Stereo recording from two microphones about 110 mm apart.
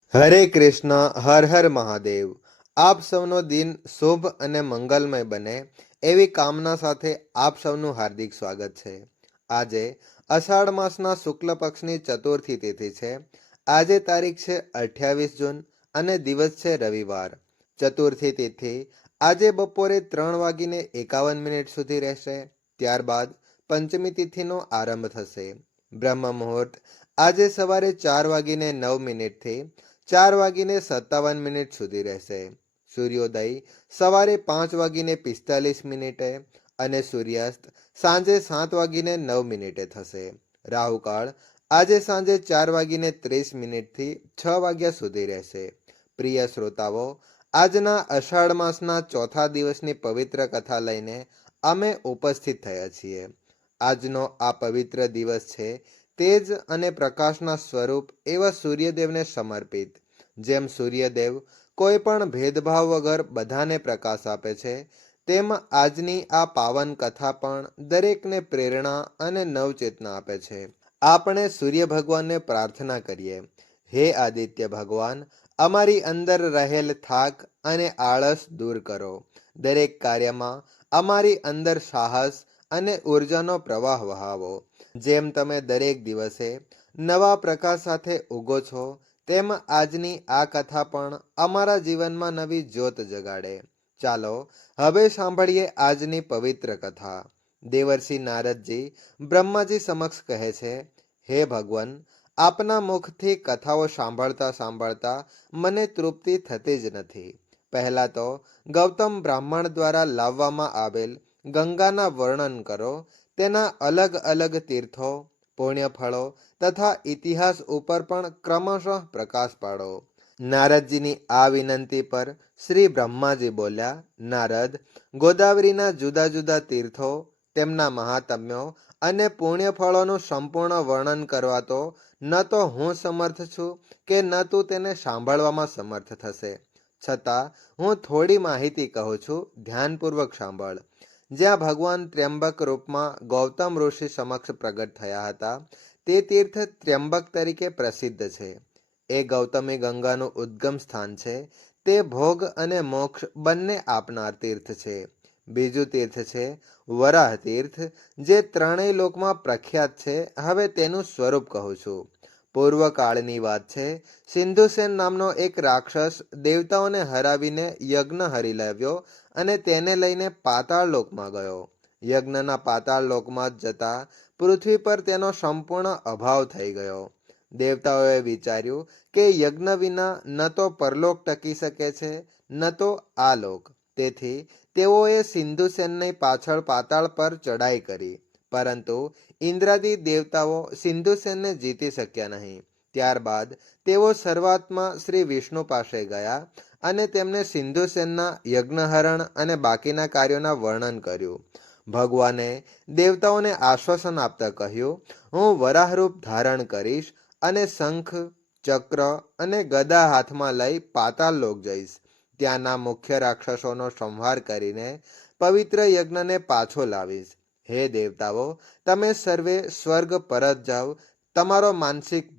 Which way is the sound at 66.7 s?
25° left (ahead or behind).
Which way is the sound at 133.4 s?
25° left (ahead or behind).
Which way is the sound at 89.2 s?
35° left (ahead or behind).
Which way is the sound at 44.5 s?
30° left (ahead or behind).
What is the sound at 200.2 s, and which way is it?
Speech, 25° left (ahead or behind).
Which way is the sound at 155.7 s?
25° left (ahead or behind).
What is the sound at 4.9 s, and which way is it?
Speech, 25° left (ahead or behind).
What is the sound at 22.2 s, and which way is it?
Speech, 30° left (ahead or behind).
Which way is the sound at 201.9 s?
20° left (ahead or behind).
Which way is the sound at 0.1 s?
30° left (ahead or behind).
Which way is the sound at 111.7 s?
30° left (ahead or behind).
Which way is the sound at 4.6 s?
15° left (ahead or behind).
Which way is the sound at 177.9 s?
30° left (ahead or behind).